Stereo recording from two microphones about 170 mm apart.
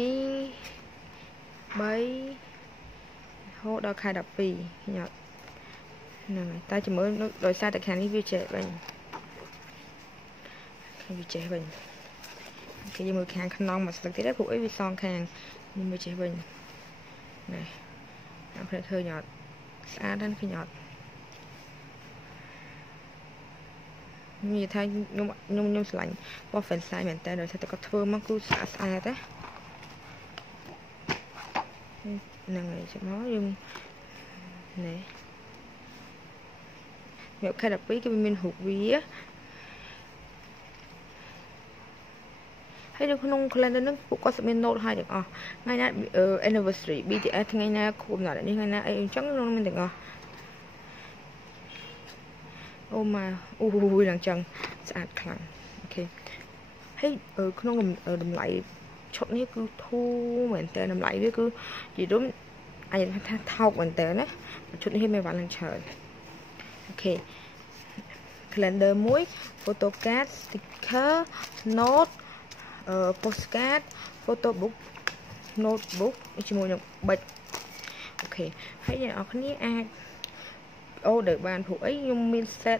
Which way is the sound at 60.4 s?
10° left (ahead or behind).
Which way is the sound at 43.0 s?
10° left (ahead or behind).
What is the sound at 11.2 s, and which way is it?
Speech, 5° left (ahead or behind).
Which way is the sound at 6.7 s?
5° left (ahead or behind).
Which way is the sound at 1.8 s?
5° left (ahead or behind).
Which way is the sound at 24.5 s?
Centre (ahead or behind).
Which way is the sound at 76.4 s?
10° left (ahead or behind).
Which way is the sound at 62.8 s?
10° left (ahead or behind).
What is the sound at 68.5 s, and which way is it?
Speech, 15° left (ahead or behind).